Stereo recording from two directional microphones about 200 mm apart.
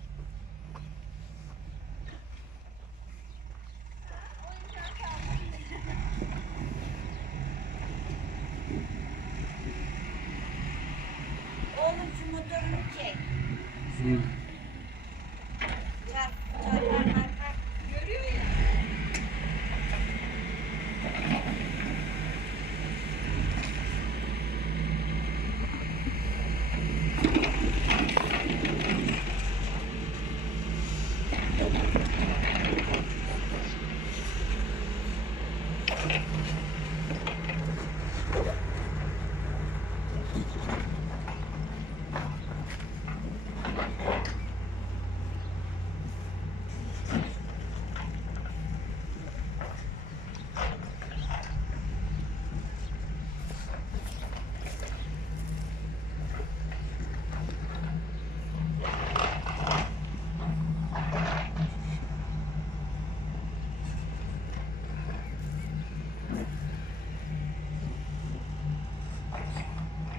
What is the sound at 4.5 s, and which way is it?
Vehicle, 45° right (ahead or behind).